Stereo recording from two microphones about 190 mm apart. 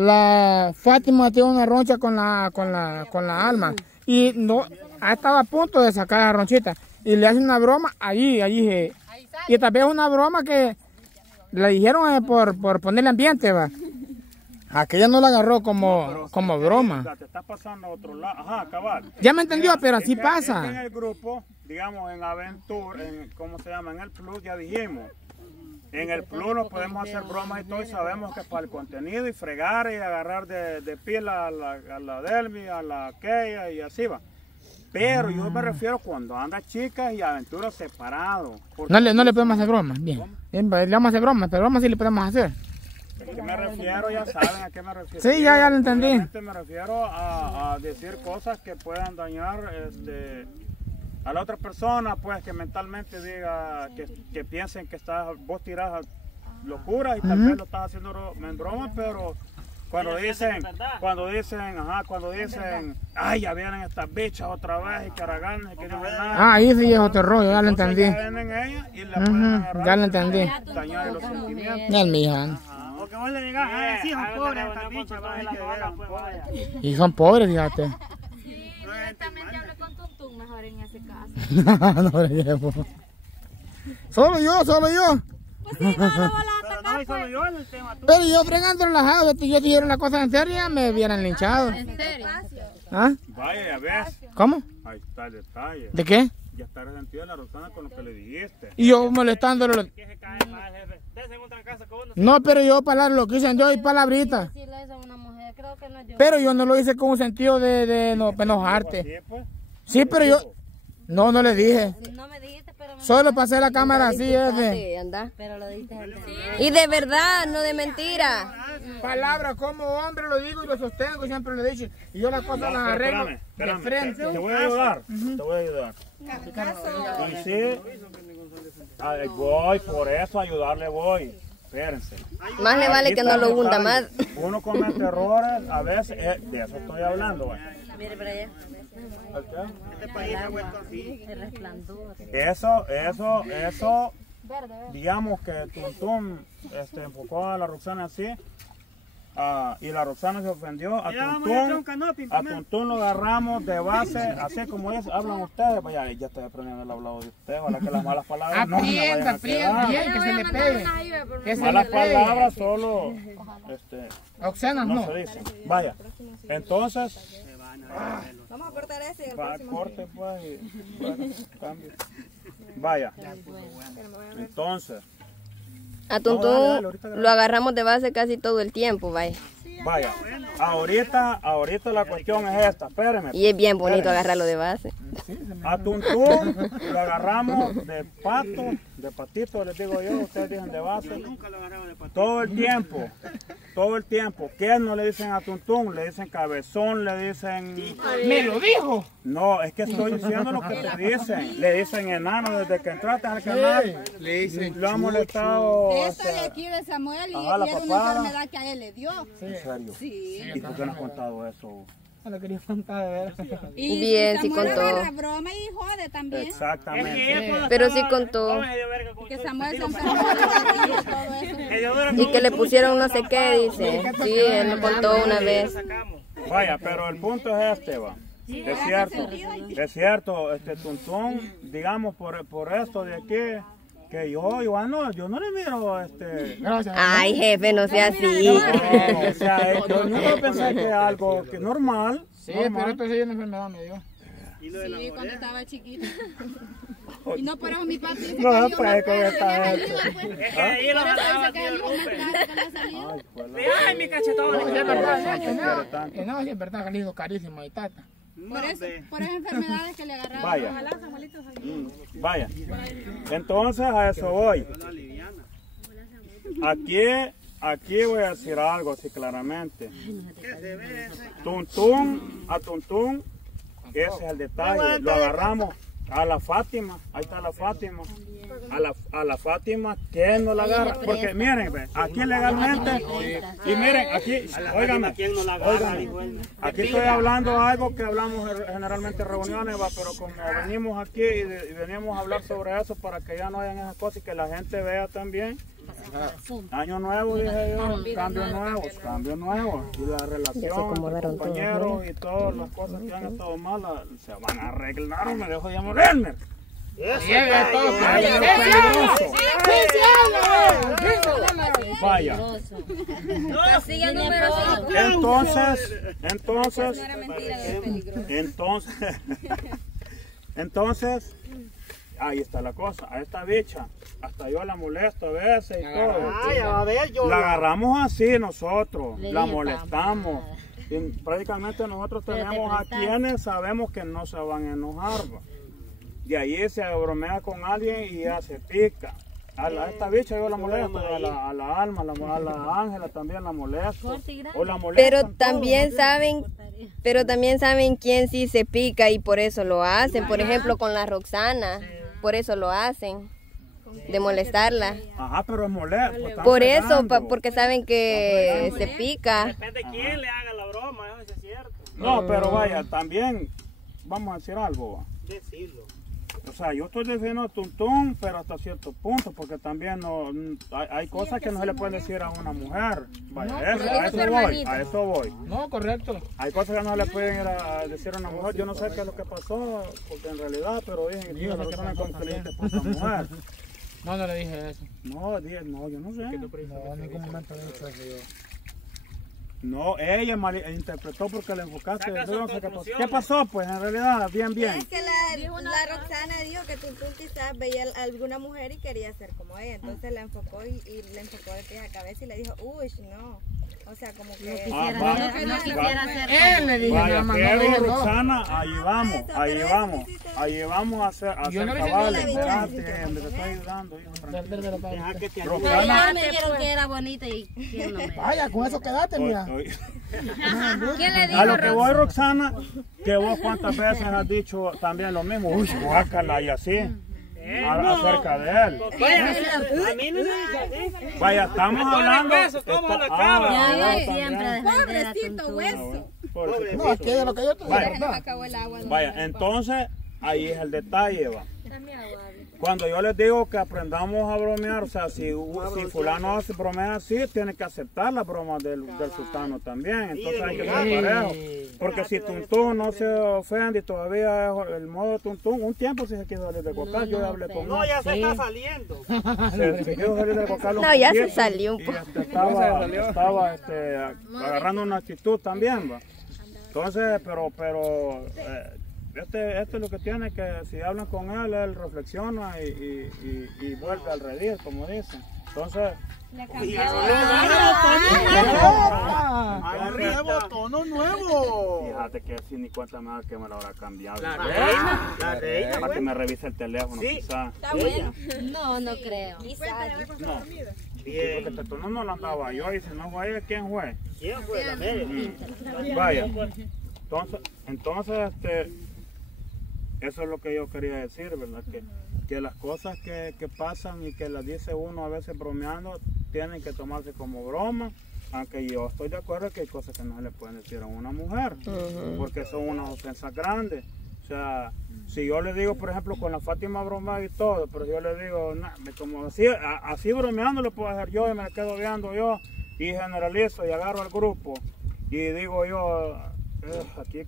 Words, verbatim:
La Fátima tiene una roncha con la, con la, con la Alma. Y no, estaba a punto de sacar la ronchita. Y le hace una broma allí, allí. Eh, y tal vez una broma que le dijeron eh, por, por ponerle ambiente, va. Aquella no la agarró como, como broma. Te está pasando a otro lado. Ajá, cabal. Ya me entendió, pero así pasa. En el grupo, digamos, en Aventura, en, ¿cómo se llama? En el Plus, ya dijimos. En el Plus nos podemos hacer bromas y todo, y sabemos que para el contenido y fregar y agarrar de, de pila a la, a la Delmi, a la Keya y así va. Pero ah. yo me refiero cuando anda chicas y aventuras separados. No le, no le podemos hacer bromas, bien. bien. Le vamos a hacer bromas, pero bromas sí le podemos hacer. ¿A qué me refiero? Ya saben a qué me refiero. Sí, ya, ya lo entendí. Me refiero a, a decir cosas que puedan dañar este, a la otra persona, pues que mentalmente diga, que, que piensen que estás, vos tirás locuras y tal uh-huh. vez lo estás haciendo en broma, pero cuando dicen, cuando dicen, ajá, cuando dicen, ay, ya vienen estas bichas otra vez y caraganes, que no ven nada. Ah, ahí sí es otro rollo, ya lo entendí. Ya vienen ellas y la pueden agarrar, ya lo entendí. Dañar los sentimientos. Ya, mija. Porque vos le digas, ah, sí, son pobres estas bichas, y son pobres, fíjate. Sí, directamente hablo con Tuntún mejor en ese caso. No le llevo. Solo yo, solo yo. Pues sí, no, no, pero no, solo yo en el tema. Tú. Pero yo fregando relajado, si yo dijera la cosa en serio, ya me hubieran linchado. ¿En serio? ¿Ah? Vaya, ya ves. ¿Cómo? Ahí está el detalle. ¿De qué? Ya está resentido la Rosana con lo que le dijiste. Y yo molestándolo. ¿Qué se cae mal, jefe? No, pero yo palabras lo que dicen yo y palabritas. Sí, eso a una mujer, creo que no yo. Pero yo no lo hice con un sentido de, de no, enojarte. Sí, pero yo... No, no le dije. No me dijiste, pero... Me Solo pasé la cámara así, ese. Anda. Pero lo dijiste. Sí. Y de verdad, no de mentira. Palabras como hombre lo digo y lo sostengo, siempre lo he dicho. Y yo las cosas las arreglo de frente. Te voy a ayudar, te voy a ayudar. Y sí, voy, por eso ayudarle voy. Espérense. Más le vale que no lo hunda más. Uno comete errores, a veces, eh, de eso estoy hablando. Güey. Mire para allá. Este país ha vuelto así. Eso, eso, eso, digamos que Tuntún este, enfocó a la Roxana así. Uh, y la Roxana se ofendió. A Tuntún, a Tuntún lo agarramos de base, así como ellos hablan ustedes. Vaya, ya estoy aprendiendo el hablado de ustedes. Ojalá que las malas palabras no me vayan a quedar. Bien, que se le pegue. Que se malas le pegue. Palabras solo este, Roxana no, no se dicen. Vaya, entonces vamos a cortar ese. Va, corte pues y bueno, cambio. Vaya, entonces a Tuntún lo agarramos de base casi todo el tiempo, vaya. Vaya, ahorita, ahorita la cuestión es esta, espérenme. Y es bien bonito espérenme. Agarrarlo de base. A Tuntún lo agarramos de pato, de patito, les digo yo, ustedes dicen de base. Todo el tiempo, todo el tiempo. ¿Qué no le dicen a Tuntún? Le dicen cabezón, le dicen... ¡Me lo dijo! No, es que estoy diciendo lo que te dicen. Le dicen enano desde que entraste al canal. Sí, le dicen lo han molestado. Esta de aquí de Samuel y, ajá, y era una enfermedad que a él le dio. Sí. ¿En serio? Sí. ¿Y por qué no has contado eso? No lo quería contar de ver. Y bien, sí contó. Broma y jode también. Exactamente. Sí. Pero sí contó. Que Samuel se enfermó y que le pusieron no sé qué, dice. Sí, él lo contó una vez. Vaya, pero el punto es este, va. Es cierto, es cierto, este Tuntún, digamos por, por esto de aquí, que yo, yo no, yo no le miro, este... Ay, jefe, no sea así. No, o sea, yo nunca pensé que algo que normal. Sí, normal. Pero esto sí es una enfermedad me dio. Sí, cuando estaba chiquito. Y no por eso mi papi se no, cayó pues, con esta gente. Es que ahí lo agarraba tío Lupe. Ay, mi cachetón. No, es verdad, no, es verdad, que le hizo carísimo a mi tata. Por eso, por esas enfermedades que le agarraron. Vaya. Ojalá, Samuelito, mm, vaya. Entonces a eso voy. Aquí, aquí voy a decir algo así claramente. Tuntún a Tuntún, ese es el detalle. Lo agarramos a la Fátima, ahí está la Fátima. A la, a la Fátima, ¿quién no la agarra? Porque miren, aquí legalmente, y miren, aquí, óigame, óigame, aquí estoy hablando algo que hablamos generalmente en reuniones, va, pero como venimos aquí y, de, y venimos a hablar sobre eso para que ya no hayan esas cosas y que la gente vea también. Año nuevo, dije yo, cambios nuevos, cambios nuevos, y la relación con los compañeros y todas las cosas que han estado malas se van a arreglar, o me dejo ya morirme. Vaya. Entonces, entonces, entonces, entonces, ahí está la cosa. A esta bicha, hasta yo la molesto a veces y todo. La agarramos así nosotros, la molestamos. Y prácticamente nosotros tenemos a quienes sabemos que no se van a enojar. De ahí se bromea con alguien y ya se pica. A, la, a esta bicha yo la molesto, a la, a la Alma, a la, a la Ángela también la molesto. O la pero también todos, saben, pero también saben quién sí se pica y por eso lo hacen. Por ejemplo con la Roxana, por eso lo hacen, de molestarla. Ajá, pero es molesto. Por eso, pa, porque saben que se pica. Depende de quién le haga la broma, eso es cierto. No, pero vaya, también vamos a decir algo. Decirlo. O sea, yo estoy defendiendo a Tuntún, pero hasta cierto punto, porque también no, hay, hay cosas que no se le pueden decir a una mujer. Vaya, no, eso, a eso voy, a eso voy. No, correcto. Hay cosas que no se le pueden ir a decir a una mujer. Yo no sé qué es lo que pasó, porque en realidad, pero dije que la persona con cliente por la mujer. No, no le dije eso. No, dije, no, yo no sé. No, en ningún momento he dicho eso yo. No, ella malinterpretó porque le enfocaste. No sé qué, pasó. ¿Qué pasó? Pues en realidad, bien, bien. Es que la, la Roxana dijo que Tuntún quizás veía a alguna mujer y quería ser como ella. Entonces la enfocó y, y le enfocó de pies a cabeza y le dijo, uy, no. O sea, como que... No quisiera, ah, va, no, que no quisiera ser. Él le dije, vaya, no, pero no, Roxana, no. ahí vamos, eso, ahí vamos. Sí, sí, sí. Ahí vamos a hacer, a hacer no cabales. Espérate, me estoy ayudando, hijo. Deja que te ayude. Roxana me dijeron que era bonita y quién no me... Vaya, con eso quedaste, mira. ¿Quién le dijo a lo que voy, Roxana, que vos cuántas veces has dicho también lo mismo, uy, guácala y así, eh, a, no. acerca de él. Vaya, a mí no me Vaya, estamos hablando. Eso, ¿cómo lo acaba? Ah, yo siempre pobrecito hueso. No, es que de lo que yo te digo. Vaya, entonces, ahí es el detalle, va. Cuando yo les digo que aprendamos a bromear, o sea, si, si fulano hace bromea así, tiene que aceptar la broma del, del sultano también. Entonces hay que ser parejo. Porque si Tuntún no se ofende y todavía es el modo de Tuntún, un tiempo si se quiso salir de Cocal, yo hablé con él. No, ya se está saliendo. Se, se quiso salir de Cocal un No, ya se salió un poco. Este, estaba, estaba este, agarrando una actitud también, va. Entonces, pero, pero... Eh, Este, este es lo que tiene que, si hablan con él, él reflexiona y, y, y, y vuelve al redil, como dicen. Entonces... Le cambió. ¡Arriba, tono nuevo! Fíjate que si ni cuenta me da que me lo habrá cambiado. La reina. La reina. Para que me revise el teléfono, sí. Quizás. ¿Está bueno? No, no creo. Quizás. No. Bien. Porque este tono no lo andaba yo y si no fue ella, ¿quién fue? ¿Quién fue? La media. Vaya. Entonces, entonces, este... Eso es lo que yo quería decir, ¿verdad? Que, que las cosas que, que pasan y que las dice uno a veces bromeando, tienen que tomarse como broma, aunque yo estoy de acuerdo que hay cosas que no se le pueden decir a una mujer, uh-huh. porque son unas ofensas grandes. O sea, si yo le digo, por ejemplo, con la Fátima bromea y todo, pero yo le digo, nah, como así, así bromeando lo puedo hacer yo y me quedo viendo yo y generalizo y agarro al grupo y digo yo, eh, aquí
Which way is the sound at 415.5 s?
25° left (ahead or behind).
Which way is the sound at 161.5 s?
25° left (ahead or behind).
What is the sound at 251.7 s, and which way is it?
Speech, 40° left (ahead or behind).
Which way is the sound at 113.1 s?
20° left (ahead or behind).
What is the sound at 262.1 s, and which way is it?
Speech, 15° left (ahead or behind).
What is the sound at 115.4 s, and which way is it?
Speech, 10° right (ahead or behind).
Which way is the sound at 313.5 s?
50° left (ahead or behind).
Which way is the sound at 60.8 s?
25° left (ahead or behind).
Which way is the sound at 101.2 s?
50° left (ahead or behind).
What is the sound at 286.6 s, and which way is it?
Speech, 15° left (ahead or behind).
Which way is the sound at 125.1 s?
15° left (ahead or behind).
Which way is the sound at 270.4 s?
60° left (ahead or behind).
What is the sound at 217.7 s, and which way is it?
Speech, 5° left (ahead or behind).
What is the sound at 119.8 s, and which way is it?
Speech, 15° left (ahead or behind).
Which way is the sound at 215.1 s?
40° left (ahead or behind).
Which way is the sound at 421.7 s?
20° left (ahead or behind).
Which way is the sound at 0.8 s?
35° left (ahead or behind).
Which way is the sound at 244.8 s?
40° left (ahead or behind).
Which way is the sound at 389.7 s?
40° left (ahead or behind).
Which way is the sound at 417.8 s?
45° left (ahead or behind).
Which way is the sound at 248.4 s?
15° left (ahead or behind).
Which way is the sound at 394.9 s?
55° left (ahead or behind).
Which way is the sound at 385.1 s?
20° left (ahead or behind).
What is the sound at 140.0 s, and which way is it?
Speech, 75° left (ahead or behind).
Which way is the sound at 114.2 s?
5° left (ahead or behind).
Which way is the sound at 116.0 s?
60° left (ahead or behind).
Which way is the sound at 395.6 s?
45° left (ahead or behind).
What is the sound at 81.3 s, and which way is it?
A woman's voice, 25° left (ahead or behind).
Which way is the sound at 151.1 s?
75° left (ahead or behind).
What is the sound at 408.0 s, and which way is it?
Speech, 40° left (ahead or behind).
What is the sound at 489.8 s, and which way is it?
Speech, 65° left (ahead or behind).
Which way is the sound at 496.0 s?
15° left (ahead or behind).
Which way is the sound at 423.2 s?
45° left (ahead or behind).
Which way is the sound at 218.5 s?
60° left (ahead or behind).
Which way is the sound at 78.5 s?
55° left (ahead or behind).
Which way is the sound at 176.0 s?
5° left (ahead or behind).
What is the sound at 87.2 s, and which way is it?
Speech, 10° right (ahead or behind).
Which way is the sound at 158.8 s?
5° left (ahead or behind).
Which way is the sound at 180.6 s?
15° left (ahead or behind).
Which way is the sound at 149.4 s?
20° left (ahead or behind).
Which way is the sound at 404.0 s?
55° left (ahead or behind).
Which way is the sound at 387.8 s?
55° left (ahead or behind).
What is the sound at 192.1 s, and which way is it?
Speech, 15° left (ahead or behind).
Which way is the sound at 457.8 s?
35° left (ahead or behind).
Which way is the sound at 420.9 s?
50° left (ahead or behind).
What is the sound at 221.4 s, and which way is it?
Speech, 60° left (ahead or behind).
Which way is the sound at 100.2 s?
60° left (ahead or behind).